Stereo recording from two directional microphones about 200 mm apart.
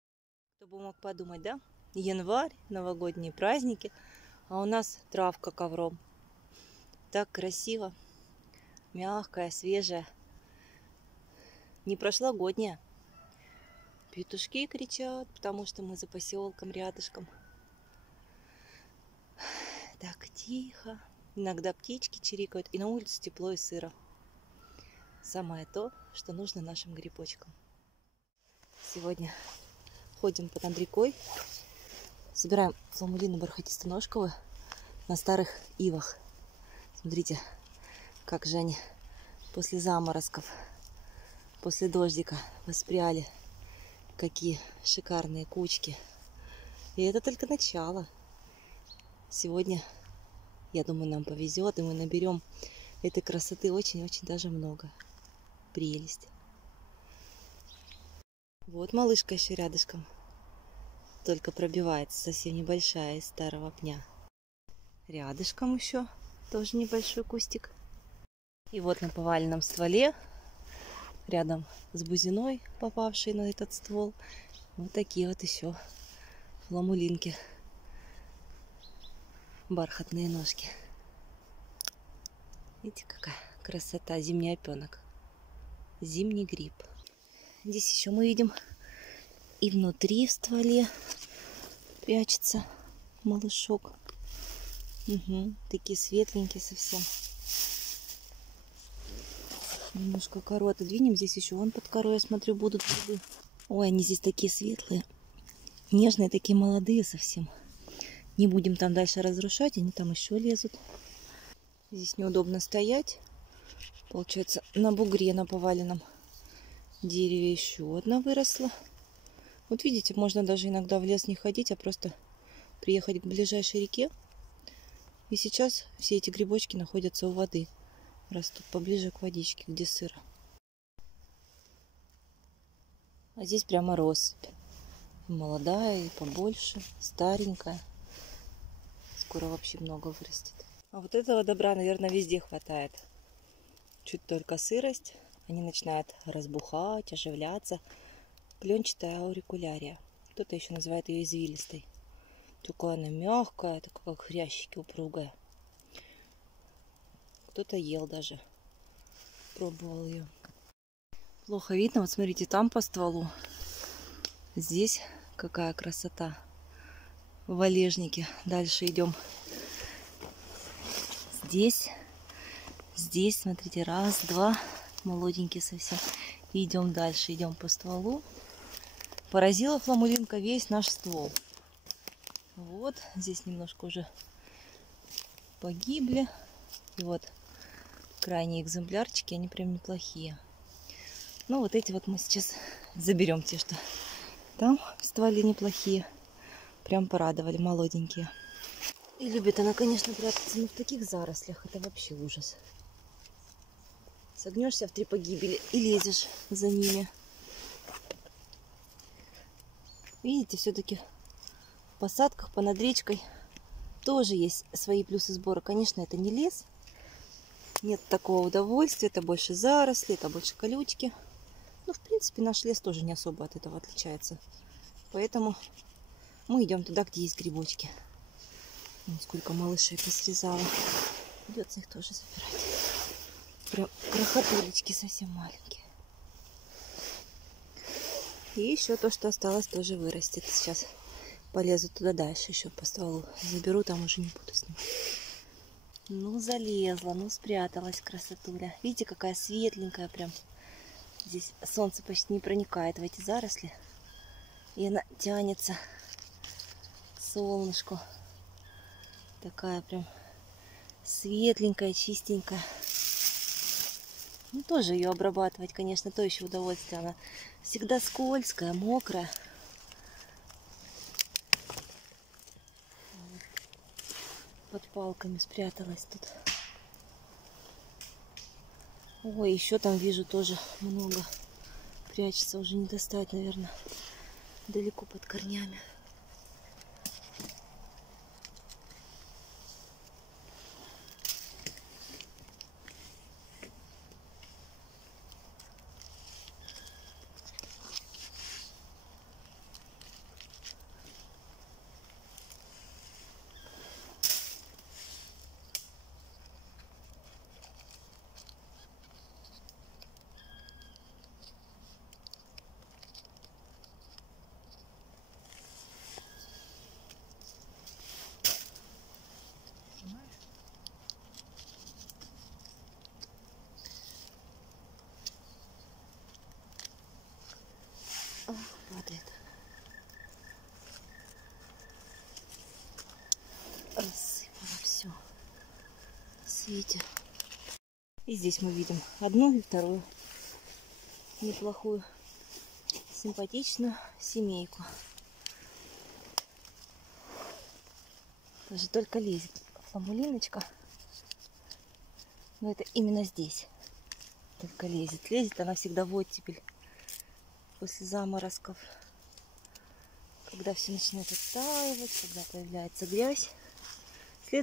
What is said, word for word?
Кто бы мог подумать, да? Январь, новогодние праздники, а у нас травка ковром. Так красиво, мягкая, свежая, не прошлогодняя. Петушки кричат, потому что мы за поселком рядышком. Так тихо. Иногда птички чирикают, и на улице тепло и сыро. Самое то, что нужно нашим грибочкам. Сегодня ходим под над рекой, собираем фламулину бархатисто-ножковую на старых ивах. Смотрите, как же они после заморозков, после дождика воспряли. Какие шикарные кучки. И это только начало. Сегодня, я думаю, нам повезет, и мы наберем этой красоты очень-очень даже много. Прелесть. Вот малышка еще рядышком. Только пробивается, совсем небольшая, из старого пня. Рядышком еще тоже небольшой кустик. И вот на поваленном стволе, рядом с бузиной, попавшей на этот ствол, вот такие вот еще фламулинки. Бархатные ножки. Видите, какая красота. Зимний опенок. Зимний гриб. Здесь еще мы видим и внутри в стволе прячется малышок. Угу, такие светленькие совсем. Немножко кору отодвинем. Здесь еще вон под корой, я смотрю, будут грибы. Ой, они здесь такие светлые. Нежные, такие молодые совсем. Не будем там дальше разрушать, они там еще лезут. Здесь неудобно стоять. Получается, на бугре, на поваленном дереве еще одна выросла. Вот видите, можно даже иногда в лес не ходить, а просто приехать к ближайшей реке. И сейчас все эти грибочки находятся у воды. Растут поближе к водичке, где сыро. А здесь прямо россыпь. Молодая и побольше, старенькая. Скоро вообще много вырастет. А вот этого добра, наверное, везде хватает. Чуть только сырость, они начинают разбухать, оживляться. Пленчатая аурикулярия. Кто-то еще называет ее извилистой. Такая она мягкая, такая как хрящики, упругая. Кто-то ел даже. Пробовал ее. Плохо видно. Вот смотрите, там по стволу. Здесь какая красота. Валежники. Дальше идем. Здесь, здесь, смотрите, раз, два, молоденькие совсем. И идем дальше, идем по стволу. Поразила фламулинка весь наш ствол. Вот, здесь немножко уже погибли. И вот крайние экземплярчики, они прям неплохие. Ну вот эти вот мы сейчас заберем, те, что там в стволе неплохие. Прям порадовали, молоденькие. И любит она, конечно, прятаться, но в таких зарослях это вообще ужас. Согнешься в три погибели и лезешь за ними. Видите, все-таки в посадках, понад речкой тоже есть свои плюсы сбора. Конечно, это не лес. Нет такого удовольствия. Это больше заросли, это больше колючки. Ну, в принципе, наш лес тоже не особо от этого отличается. Поэтому мы идем туда, где есть грибочки. Вон сколько малышей посрезала. Придется их тоже забирать. Прям крохотулечки совсем маленькие. И еще то, что осталось, тоже вырастет. Сейчас полезу туда дальше, еще по стволу заберу, там уже не буду снимать. Ну, залезла, ну, спряталась красотуля. Видите, какая светленькая прям. Здесь солнце почти не проникает в эти заросли. И она тянется к солнышку. Такая прям светленькая, чистенькая. Ну, тоже ее обрабатывать, конечно, то еще удовольствие. Она всегда скользкая, мокрая. Под палками спряталась тут. Ой, еще там вижу тоже много. Прячется, уже не достать, наверное. Далеко под корнями. Падает. Рассыпано все в свете. И здесь мы видим одну и вторую неплохую, симпатичную семейку. Тоже только лезет фламулиночка. Но это именно здесь только лезет. Лезет она всегда в оттепель. После заморозков, когда все начинает оттаивать, когда появляется грязь.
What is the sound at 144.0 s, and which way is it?
Speech, 35° left (ahead or behind).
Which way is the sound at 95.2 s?
20° right (ahead or behind).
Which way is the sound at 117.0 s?
25° right (ahead or behind).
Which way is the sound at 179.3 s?
Centre (ahead or behind).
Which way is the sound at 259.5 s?
5° right (ahead or behind).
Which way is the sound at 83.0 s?
5° right (ahead or behind).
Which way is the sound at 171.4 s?
5° right (ahead or behind).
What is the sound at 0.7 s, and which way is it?
Speech, 5° right (ahead or behind).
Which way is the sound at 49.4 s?
20° right (ahead or behind).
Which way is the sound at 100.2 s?
35° right (ahead or behind).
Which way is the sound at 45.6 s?
20° right (ahead or behind).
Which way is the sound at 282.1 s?
15° right (ahead or behind).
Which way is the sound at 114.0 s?
25° right (ahead or behind).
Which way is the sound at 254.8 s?
5° right (ahead or behind).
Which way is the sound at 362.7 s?
15° left (ahead or behind).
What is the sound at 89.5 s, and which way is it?
Speech, 60° right (ahead or behind).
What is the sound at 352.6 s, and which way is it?
Speech, 5° right (ahead or behind).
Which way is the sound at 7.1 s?
5° right (ahead or behind).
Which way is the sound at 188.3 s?
Centre (ahead or behind).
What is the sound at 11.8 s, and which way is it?
Speech, 10° right (ahead or behind).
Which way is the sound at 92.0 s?
40° right (ahead or behind).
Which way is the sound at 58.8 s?
30° right (ahead or behind).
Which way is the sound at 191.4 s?
5° left (ahead or behind).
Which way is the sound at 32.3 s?
20° right (ahead or behind).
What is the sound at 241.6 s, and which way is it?
Speech, 10° right (ahead or behind).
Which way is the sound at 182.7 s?
Centre (ahead or behind).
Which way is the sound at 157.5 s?
35° left (ahead or behind).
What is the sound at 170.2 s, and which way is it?
Vehicle, 35° left (ahead or behind).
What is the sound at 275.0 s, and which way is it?
Speech, 10° right (ahead or behind).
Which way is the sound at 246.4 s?
10° right (ahead or behind).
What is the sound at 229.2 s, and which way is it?
Speech, 20° right (ahead or behind).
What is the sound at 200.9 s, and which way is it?
Speech, 15° right (ahead or behind).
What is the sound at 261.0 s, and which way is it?
Speech, 5° right (ahead or behind).